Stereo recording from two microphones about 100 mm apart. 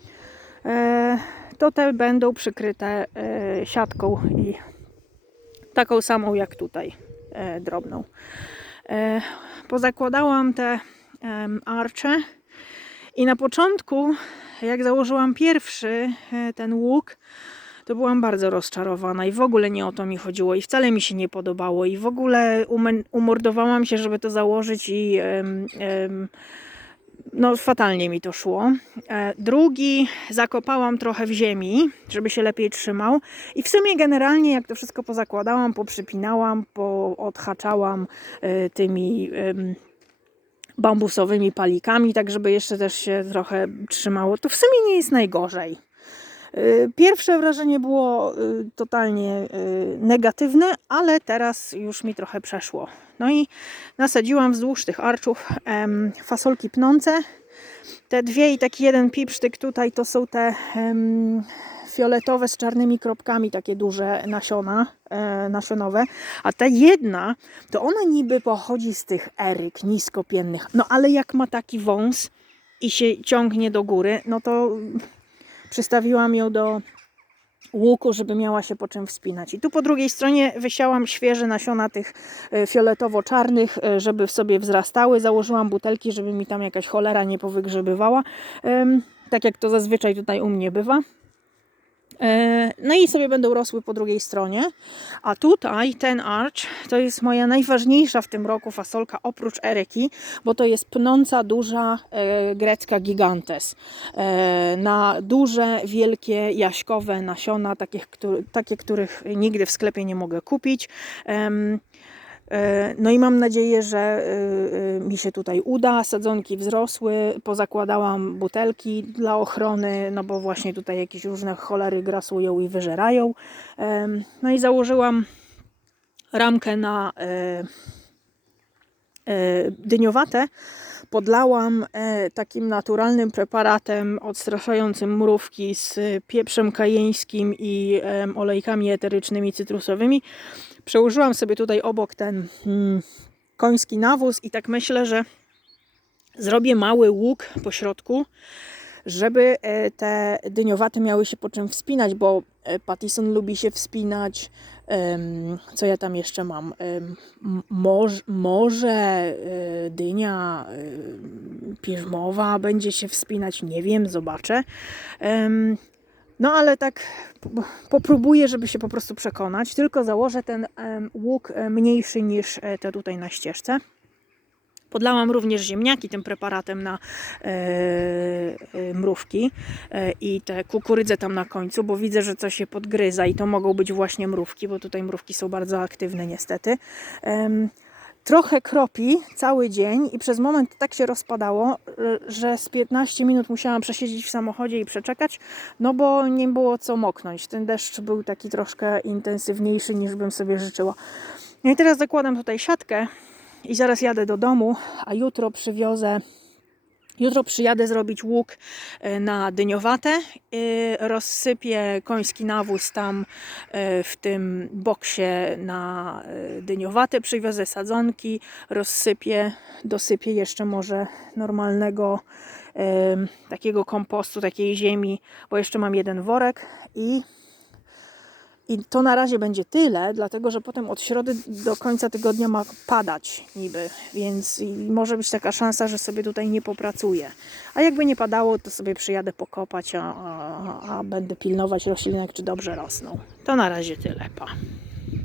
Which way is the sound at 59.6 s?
20° right (ahead or behind).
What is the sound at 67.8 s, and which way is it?
Speech, 40° right (ahead or behind).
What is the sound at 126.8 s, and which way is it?
Speech, 15° right (ahead or behind).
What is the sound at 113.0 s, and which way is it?
Speech, 15° right (ahead or behind).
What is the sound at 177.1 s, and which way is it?
Speech, 30° right (ahead or behind).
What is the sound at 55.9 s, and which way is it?
Speech, 25° right (ahead or behind).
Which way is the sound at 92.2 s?
90° right.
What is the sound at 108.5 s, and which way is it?
Speech, 40° right (ahead or behind).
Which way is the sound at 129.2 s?
30° right (ahead or behind).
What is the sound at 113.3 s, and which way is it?
Speech, 35° right (ahead or behind).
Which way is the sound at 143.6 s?
40° right (ahead or behind).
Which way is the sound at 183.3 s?
15° right (ahead or behind).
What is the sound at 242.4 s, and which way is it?
Speech, 30° right (ahead or behind).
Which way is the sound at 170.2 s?
10° right (ahead or behind).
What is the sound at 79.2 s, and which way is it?
Speech, 45° right (ahead or behind).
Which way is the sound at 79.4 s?
30° right (ahead or behind).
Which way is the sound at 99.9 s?
35° right (ahead or behind).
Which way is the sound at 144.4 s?
15° right (ahead or behind).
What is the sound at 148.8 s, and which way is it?
Speech, 35° right (ahead or behind).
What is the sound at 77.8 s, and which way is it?
Speech, 75° right (ahead or behind).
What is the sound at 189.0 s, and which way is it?
Speech, 30° right (ahead or behind).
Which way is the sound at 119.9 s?
20° right (ahead or behind).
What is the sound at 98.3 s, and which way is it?
Speech, 15° right (ahead or behind).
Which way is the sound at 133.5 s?
15° right (ahead or behind).